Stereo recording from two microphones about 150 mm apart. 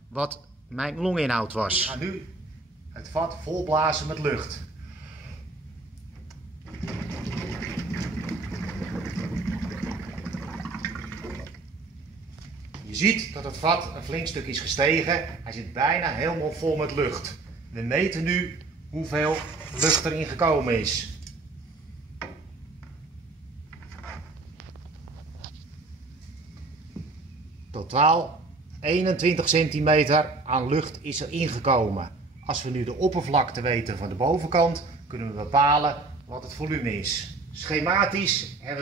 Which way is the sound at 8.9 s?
Centre (ahead or behind).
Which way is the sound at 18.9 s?
5° left (ahead or behind).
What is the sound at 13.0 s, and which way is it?
Speech, 25° right (ahead or behind).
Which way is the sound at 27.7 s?
40° right (ahead or behind).